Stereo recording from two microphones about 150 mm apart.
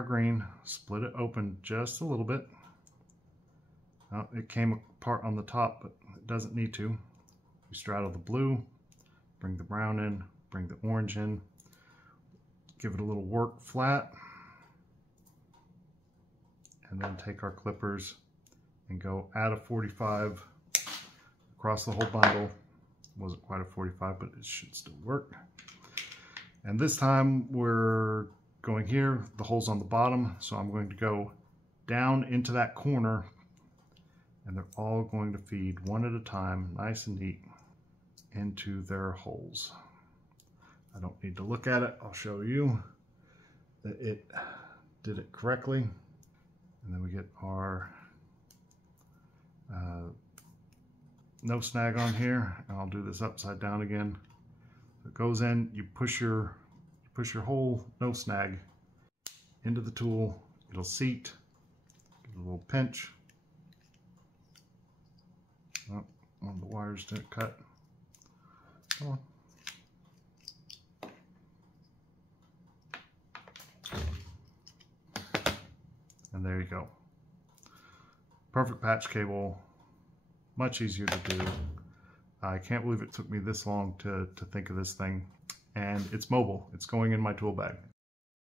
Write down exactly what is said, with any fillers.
green, split it open just a little bit. Now, it came apart on the top, but it doesn't need to. You straddle the blue, bring the brown in, bring the orange in, give it a little work flat, and then take our clippers and go add a forty-five across the whole bundle. It wasn't quite a forty-five, but it should still work. And this time we're going here, the hole's on the bottom, so I'm going to go down into that corner, and they're all going to feed one at a time, nice and neat, into their holes. I don't need to look at it, I'll show you that it did it correctly. And then we get our uh, no snag on here, and I'll do this upside down again. It goes in, you push your push your whole no snag into the tool, it'll seat, give it a little pinch. Oh, one of the wires didn't cut. Come on. And there you go. Perfect patch cable, much easier to do. I can't believe it took me this long to, to think of this thing. And it's mobile. It's going in my tool bag.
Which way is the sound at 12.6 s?
15° right (ahead or behind).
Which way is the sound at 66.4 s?
10° right (ahead or behind).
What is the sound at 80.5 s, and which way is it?
Speech, 10° right (ahead or behind).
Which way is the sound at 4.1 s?
10° right (ahead or behind).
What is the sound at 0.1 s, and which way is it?
Speech, 10° right (ahead or behind).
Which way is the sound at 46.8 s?
15° right (ahead or behind).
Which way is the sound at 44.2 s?
25° right (ahead or behind).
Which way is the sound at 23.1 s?
10° right (ahead or behind).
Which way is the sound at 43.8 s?
25° right (ahead or behind).